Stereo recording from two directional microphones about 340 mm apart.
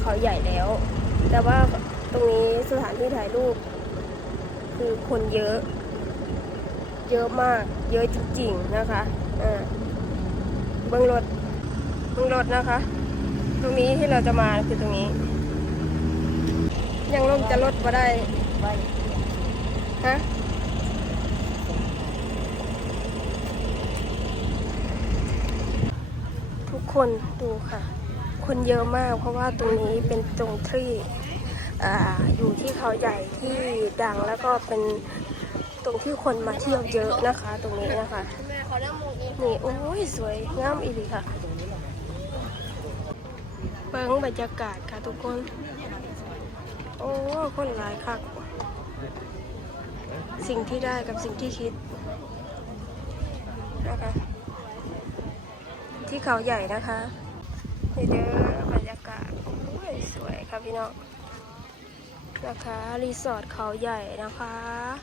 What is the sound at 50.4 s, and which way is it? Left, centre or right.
A woman's voice, centre.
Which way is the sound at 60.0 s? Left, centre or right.
Centre.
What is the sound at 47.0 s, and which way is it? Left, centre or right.
A woman's voice, centre.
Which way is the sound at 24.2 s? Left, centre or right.
Centre.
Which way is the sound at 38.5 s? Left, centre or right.
Right.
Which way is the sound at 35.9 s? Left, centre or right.
Centre.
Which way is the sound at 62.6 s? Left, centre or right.
Centre.